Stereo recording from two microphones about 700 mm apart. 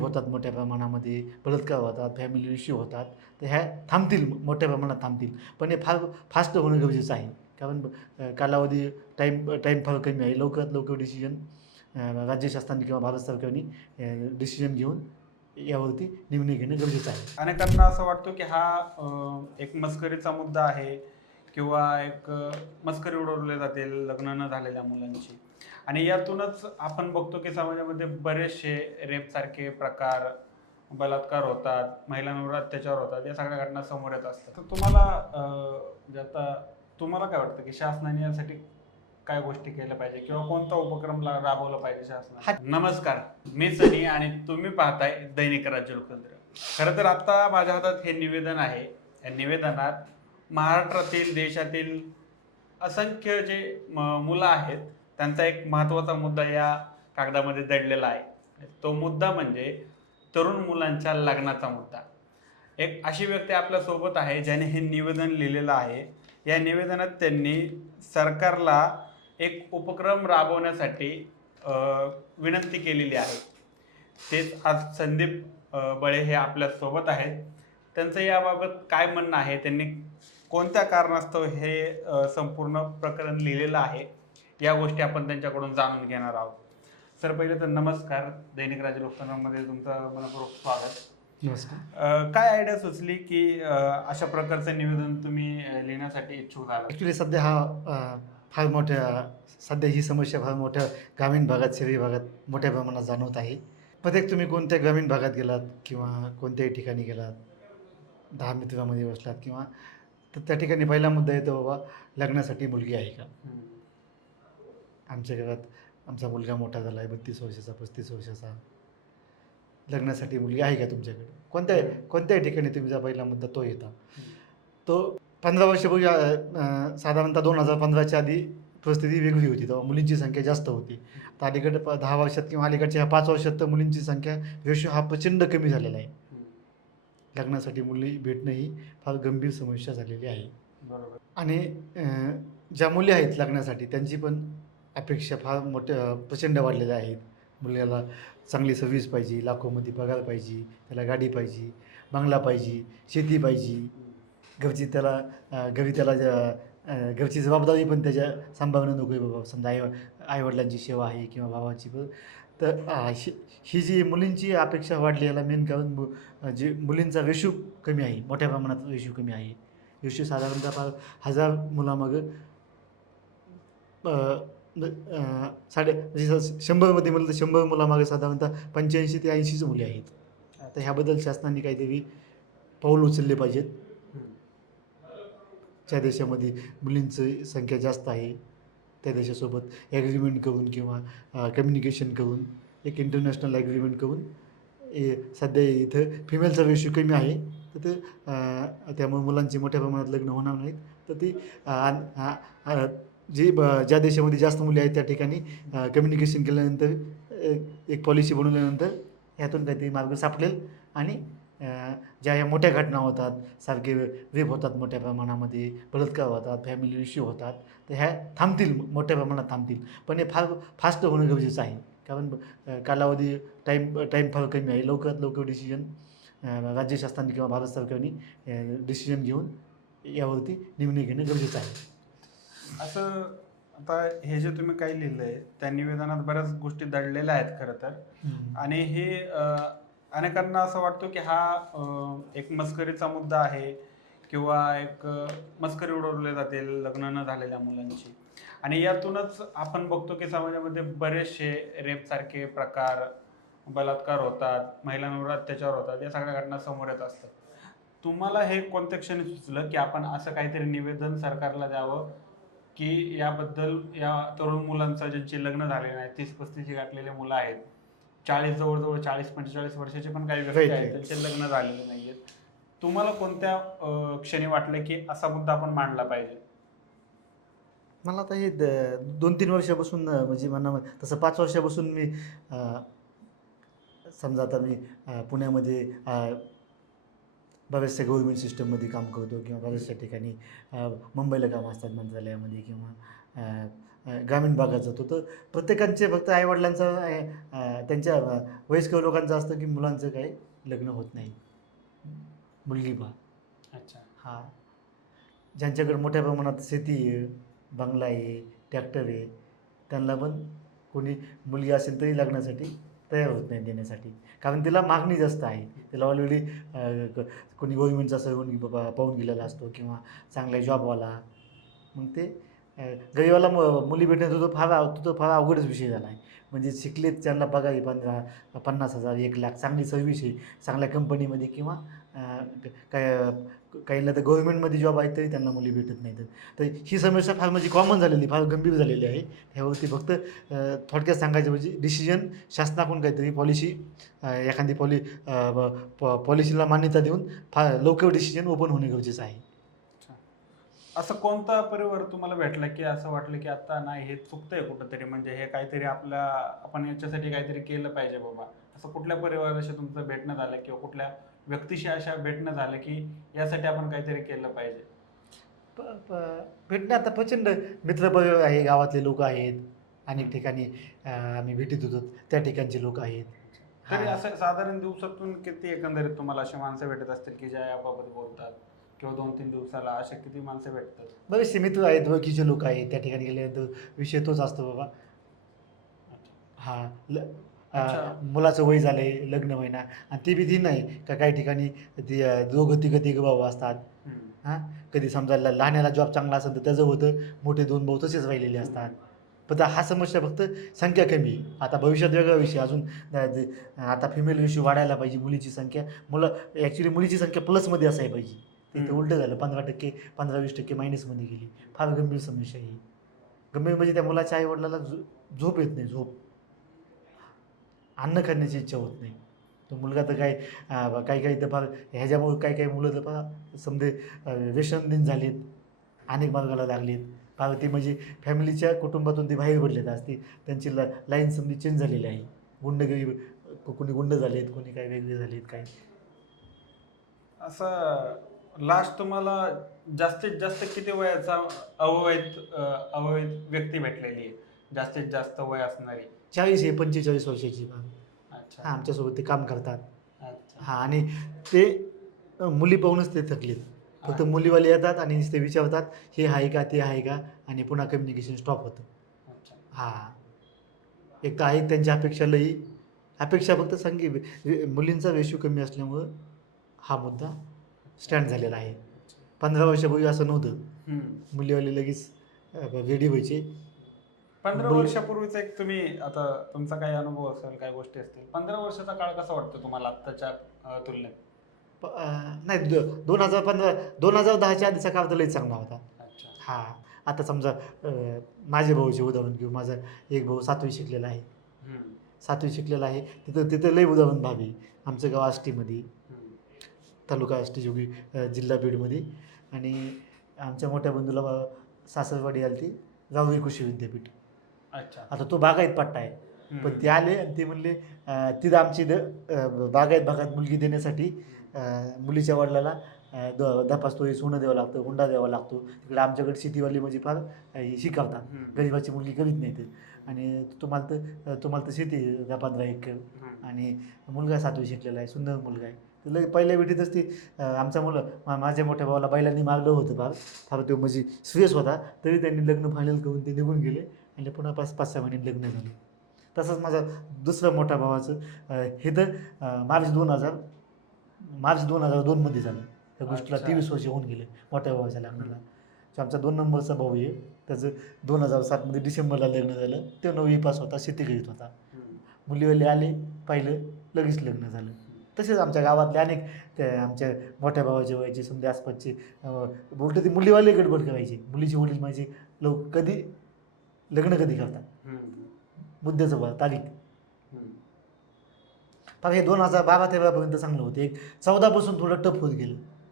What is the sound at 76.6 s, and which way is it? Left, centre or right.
A man's voice, left.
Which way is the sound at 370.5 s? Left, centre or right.
Right.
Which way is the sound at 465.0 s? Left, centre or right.
Right.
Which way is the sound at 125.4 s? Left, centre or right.
Right.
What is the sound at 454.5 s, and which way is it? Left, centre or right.
A man's voice, right.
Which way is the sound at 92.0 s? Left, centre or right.
Left.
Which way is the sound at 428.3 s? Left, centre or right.
Right.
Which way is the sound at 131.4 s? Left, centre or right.
Right.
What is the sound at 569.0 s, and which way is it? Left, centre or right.
A man's voice, right.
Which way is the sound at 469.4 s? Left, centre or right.
Right.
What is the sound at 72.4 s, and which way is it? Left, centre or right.
Speech, left.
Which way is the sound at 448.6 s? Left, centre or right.
Right.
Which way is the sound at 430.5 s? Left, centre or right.
Right.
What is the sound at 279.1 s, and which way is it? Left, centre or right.
Speech, right.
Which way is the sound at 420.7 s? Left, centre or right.
Right.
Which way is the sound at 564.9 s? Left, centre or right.
Left.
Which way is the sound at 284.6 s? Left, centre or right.
Right.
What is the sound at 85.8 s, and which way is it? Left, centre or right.
Speech, left.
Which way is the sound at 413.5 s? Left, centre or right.
Right.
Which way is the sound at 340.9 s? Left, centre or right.
Right.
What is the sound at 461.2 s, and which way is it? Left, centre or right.
A man's voice, right.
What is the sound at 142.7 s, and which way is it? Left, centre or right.
Speech, right.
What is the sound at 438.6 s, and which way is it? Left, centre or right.
Speech, left.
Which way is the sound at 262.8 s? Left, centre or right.
Left.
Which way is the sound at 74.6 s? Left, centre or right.
Left.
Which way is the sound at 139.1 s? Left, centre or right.
Right.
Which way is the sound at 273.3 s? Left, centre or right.
Left.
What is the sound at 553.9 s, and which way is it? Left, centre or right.
A man's voice, right.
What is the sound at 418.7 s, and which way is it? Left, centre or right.
A man's voice, right.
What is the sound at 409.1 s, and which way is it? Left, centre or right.
A man's voice, right.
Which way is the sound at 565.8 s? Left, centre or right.
Right.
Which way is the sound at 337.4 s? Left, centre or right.
Right.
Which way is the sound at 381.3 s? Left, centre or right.
Right.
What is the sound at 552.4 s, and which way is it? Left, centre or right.
A man's voice, right.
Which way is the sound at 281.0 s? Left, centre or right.
Right.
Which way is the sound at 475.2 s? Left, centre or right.
Left.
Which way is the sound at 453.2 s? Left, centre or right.
Right.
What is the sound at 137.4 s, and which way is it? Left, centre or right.
Speech, right.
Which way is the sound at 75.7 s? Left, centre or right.
Left.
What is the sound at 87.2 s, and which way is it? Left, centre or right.
A man's voice, left.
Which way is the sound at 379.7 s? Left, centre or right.
Left.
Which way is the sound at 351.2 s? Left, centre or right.
Left.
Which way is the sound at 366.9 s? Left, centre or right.
Right.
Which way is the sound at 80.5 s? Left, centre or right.
Left.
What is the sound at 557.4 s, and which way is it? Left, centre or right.
A man's voice, right.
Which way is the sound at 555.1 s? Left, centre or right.
Right.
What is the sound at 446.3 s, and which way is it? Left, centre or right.
Speech, right.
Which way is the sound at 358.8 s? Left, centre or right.
Left.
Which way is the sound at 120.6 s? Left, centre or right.
Right.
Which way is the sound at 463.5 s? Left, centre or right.
Right.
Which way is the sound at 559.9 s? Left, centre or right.
Right.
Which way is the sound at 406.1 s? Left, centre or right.
Right.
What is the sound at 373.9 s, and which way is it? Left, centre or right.
A man's voice, left.